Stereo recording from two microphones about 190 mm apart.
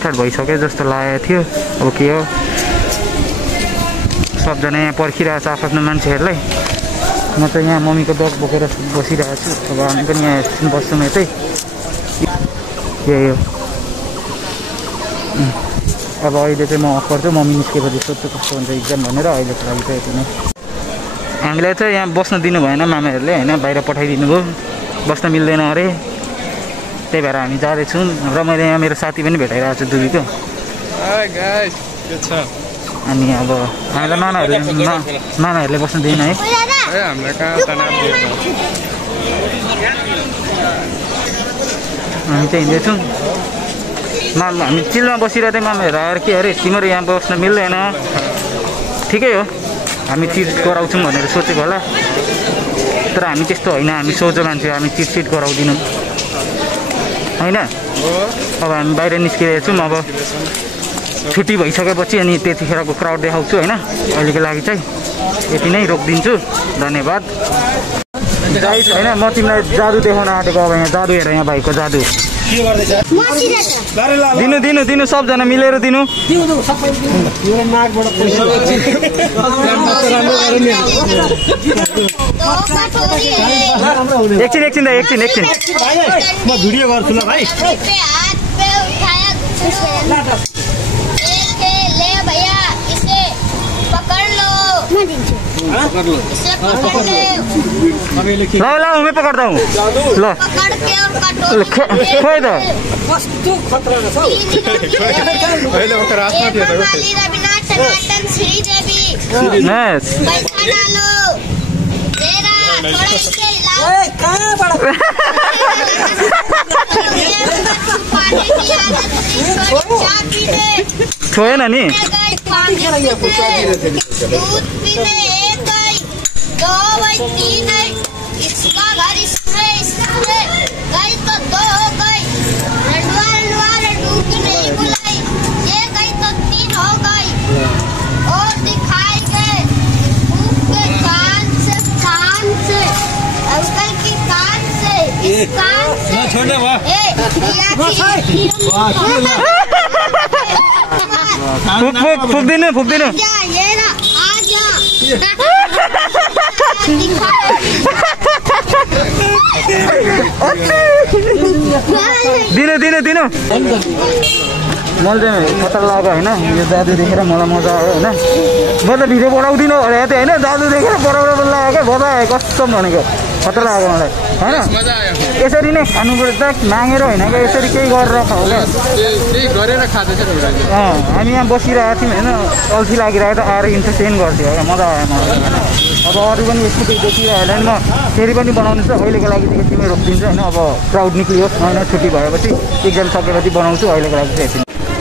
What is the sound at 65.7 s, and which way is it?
Speech, 10° left (ahead or behind).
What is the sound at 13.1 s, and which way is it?
Speech, 5° left (ahead or behind).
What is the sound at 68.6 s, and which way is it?
Speech, 15° right (ahead or behind).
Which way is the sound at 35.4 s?
5° left (ahead or behind).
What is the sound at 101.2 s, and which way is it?
Speech, centre (ahead or behind).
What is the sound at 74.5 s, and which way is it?
Speech, 5° right (ahead or behind).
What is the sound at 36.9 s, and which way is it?
A child's voice, 15° right (ahead or behind).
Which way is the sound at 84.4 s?
5° right (ahead or behind).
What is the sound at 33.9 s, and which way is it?
Speech, 5° left (ahead or behind).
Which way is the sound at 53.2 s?
10° left (ahead or behind).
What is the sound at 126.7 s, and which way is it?
Speech, 10° right (ahead or behind).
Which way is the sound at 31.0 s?
15° right (ahead or behind).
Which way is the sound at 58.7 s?
5° left (ahead or behind).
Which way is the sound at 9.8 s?
5° right (ahead or behind).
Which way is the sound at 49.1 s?
Centre (ahead or behind).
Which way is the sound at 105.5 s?
20° right (ahead or behind).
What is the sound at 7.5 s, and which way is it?
Speech, 15° right (ahead or behind).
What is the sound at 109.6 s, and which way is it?
Speech, centre (ahead or behind).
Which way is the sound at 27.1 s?
Centre (ahead or behind).